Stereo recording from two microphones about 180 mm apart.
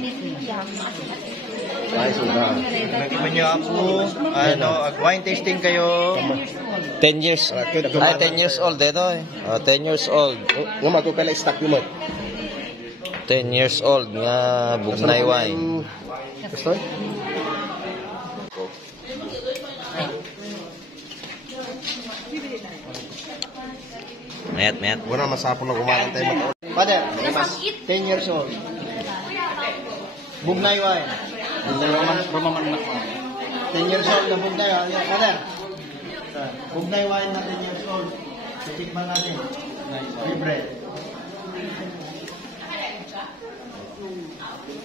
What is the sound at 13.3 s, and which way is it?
Speech, 20° right (ahead or behind).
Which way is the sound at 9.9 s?
35° right (ahead or behind).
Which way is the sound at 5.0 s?
Centre (ahead or behind).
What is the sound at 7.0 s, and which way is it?
Speech, 40° right (ahead or behind).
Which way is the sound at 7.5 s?
20° right (ahead or behind).